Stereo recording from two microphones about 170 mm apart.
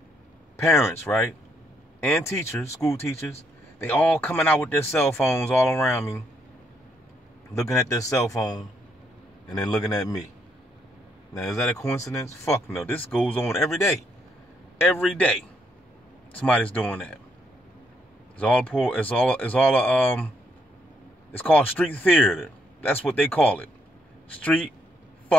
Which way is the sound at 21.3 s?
10° left (ahead or behind).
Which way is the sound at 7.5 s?
15° left (ahead or behind).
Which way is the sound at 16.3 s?
5° left (ahead or behind).